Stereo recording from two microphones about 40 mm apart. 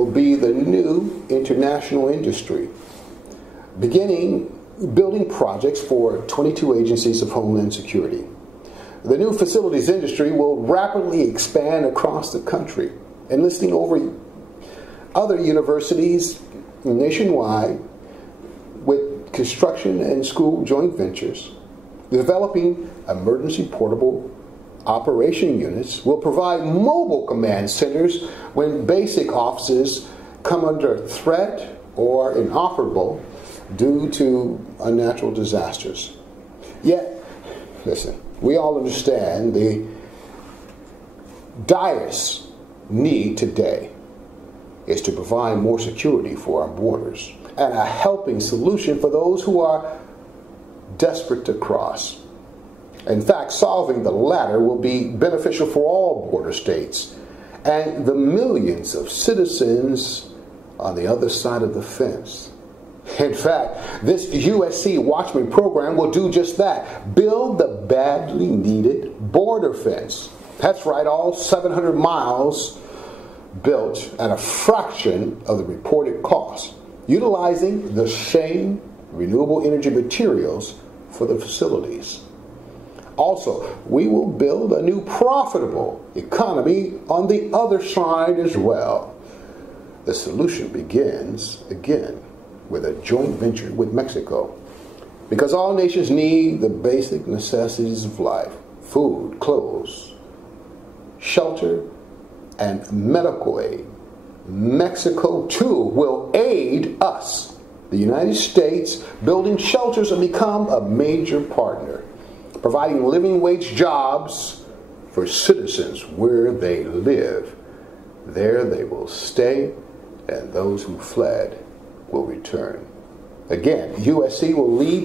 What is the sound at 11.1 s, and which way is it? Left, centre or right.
A man's voice, right.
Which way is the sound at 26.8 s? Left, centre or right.
Right.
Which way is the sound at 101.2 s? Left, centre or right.
Right.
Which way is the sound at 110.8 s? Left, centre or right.
Right.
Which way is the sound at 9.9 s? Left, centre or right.
Right.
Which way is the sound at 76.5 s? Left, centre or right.
Right.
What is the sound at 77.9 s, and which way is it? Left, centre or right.
Speech, right.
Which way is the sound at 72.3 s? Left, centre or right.
Right.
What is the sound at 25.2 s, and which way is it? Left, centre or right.
Speech, right.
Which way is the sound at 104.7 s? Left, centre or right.
Right.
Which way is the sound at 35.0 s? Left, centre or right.
Right.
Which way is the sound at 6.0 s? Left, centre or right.
Right.